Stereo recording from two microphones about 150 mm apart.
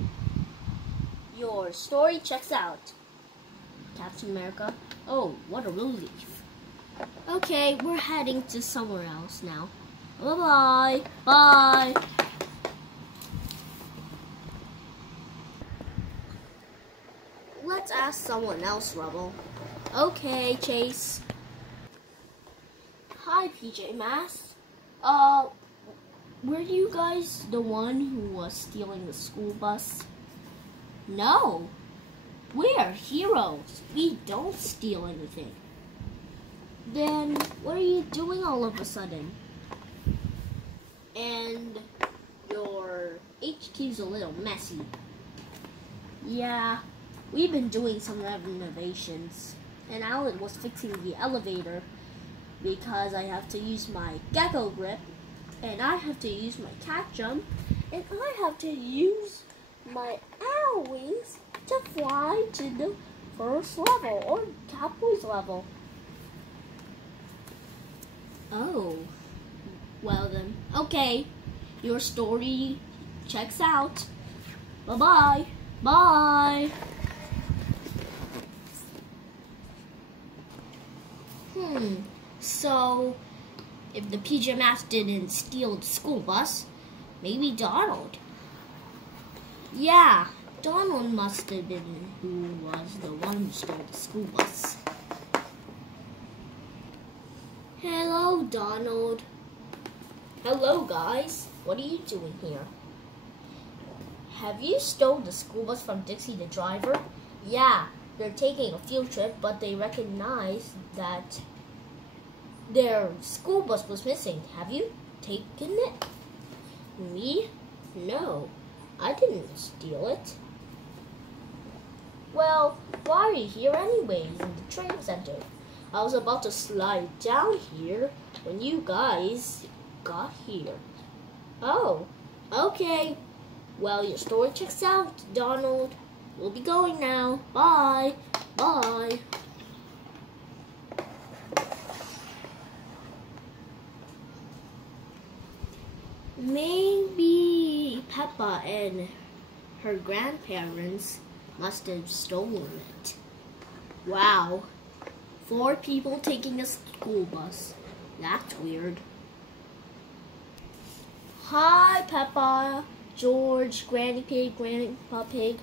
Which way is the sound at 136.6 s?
40° right (ahead or behind).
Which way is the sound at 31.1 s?
35° right (ahead or behind).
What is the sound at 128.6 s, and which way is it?
A woman's voice, 35° right (ahead or behind).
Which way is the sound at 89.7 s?
50° right (ahead or behind).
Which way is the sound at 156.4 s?
55° left (ahead or behind).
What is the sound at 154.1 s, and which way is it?
Speech, 45° left (ahead or behind).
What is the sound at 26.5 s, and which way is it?
A woman's voice, 35° right (ahead or behind).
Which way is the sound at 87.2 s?
45° right (ahead or behind).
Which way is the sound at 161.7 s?
40° left (ahead or behind).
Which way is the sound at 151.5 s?
50° left (ahead or behind).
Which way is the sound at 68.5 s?
50° right (ahead or behind).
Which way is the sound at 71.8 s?
35° right (ahead or behind).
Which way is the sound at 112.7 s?
30° right (ahead or behind).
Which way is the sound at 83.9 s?
45° right (ahead or behind).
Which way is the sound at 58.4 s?
15° right (ahead or behind).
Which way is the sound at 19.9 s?
20° right (ahead or behind).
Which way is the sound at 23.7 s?
35° right (ahead or behind).